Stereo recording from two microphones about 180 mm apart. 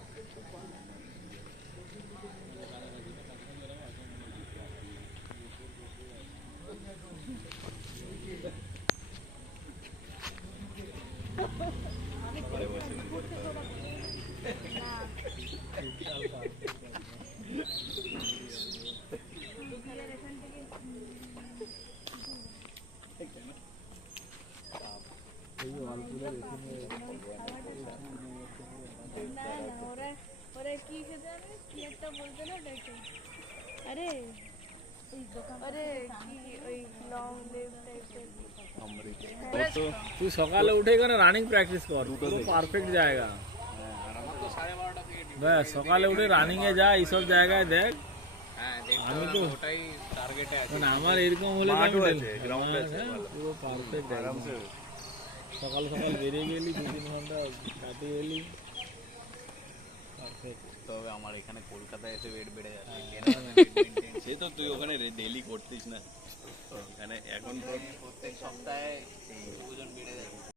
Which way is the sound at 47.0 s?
90° right.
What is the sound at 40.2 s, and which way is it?
Speech, 65° right (ahead or behind).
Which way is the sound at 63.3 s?
5° left (ahead or behind).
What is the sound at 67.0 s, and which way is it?
Speech, 25° right (ahead or behind).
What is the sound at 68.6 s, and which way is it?
Speech, 20° right (ahead or behind).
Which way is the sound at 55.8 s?
55° right (ahead or behind).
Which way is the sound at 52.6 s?
70° right (ahead or behind).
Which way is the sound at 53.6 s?
55° right (ahead or behind).